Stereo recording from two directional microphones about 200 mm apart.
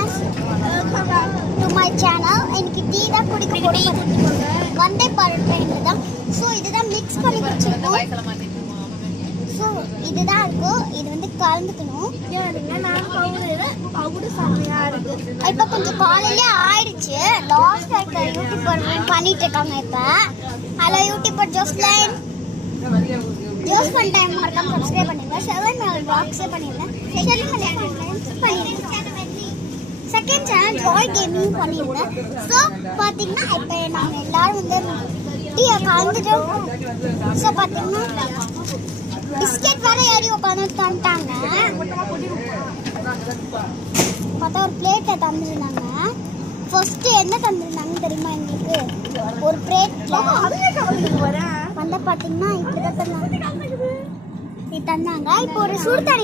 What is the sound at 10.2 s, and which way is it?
A child's voice, 20° right (ahead or behind).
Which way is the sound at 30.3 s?
50° right (ahead or behind).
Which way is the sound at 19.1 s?
15° right (ahead or behind).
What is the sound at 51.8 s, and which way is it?
Speech, 15° right (ahead or behind).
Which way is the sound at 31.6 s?
15° right (ahead or behind).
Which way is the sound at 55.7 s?
10° left (ahead or behind).